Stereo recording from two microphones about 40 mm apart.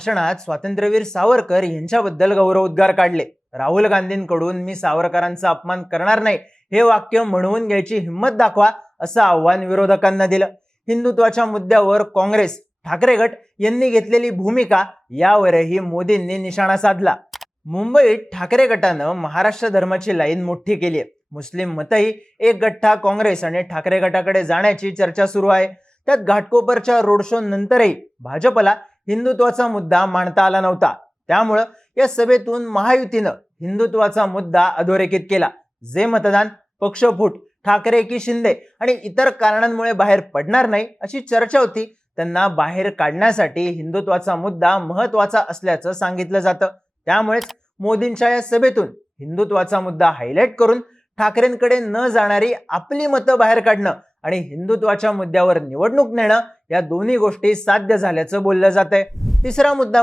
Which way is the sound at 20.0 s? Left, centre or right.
Centre.